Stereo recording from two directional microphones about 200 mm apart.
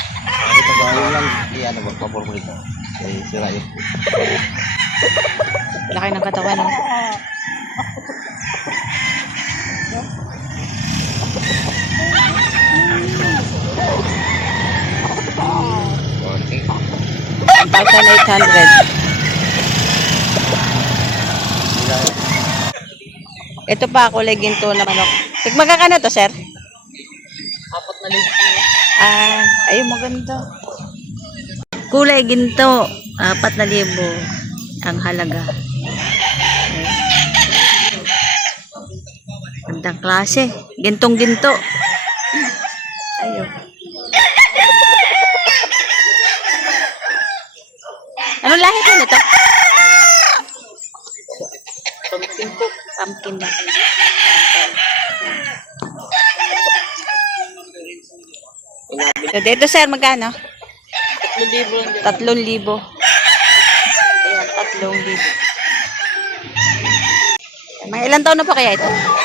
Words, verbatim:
Ito gawin lang, iyan ang pabor mo dito. Kaya sira yun. Laki ng katawan, no? one thousand eight hundred. Ito pa, kulay ginto na manok. Tigmaga ka na to, sir? Apat na libo. Ah, ayun, maganda. Kulay ginto, apat na libo ang halaga. Gandang klase. Gintong ginto. Ayun. Anong lahi ko nito? Pumpkin po. Pumpkin na. So, dito sir, magkano? Tatlong libo. Tatlong libo. Ayan, tatlong libo. Mga ilang taon na po kaya ito?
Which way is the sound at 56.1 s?
45° left (ahead or behind).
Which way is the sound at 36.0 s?
30° left (ahead or behind).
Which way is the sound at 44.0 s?
60° left (ahead or behind).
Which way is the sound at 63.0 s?
65° left (ahead or behind).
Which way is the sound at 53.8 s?
35° left (ahead or behind).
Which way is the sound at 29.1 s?
5° left (ahead or behind).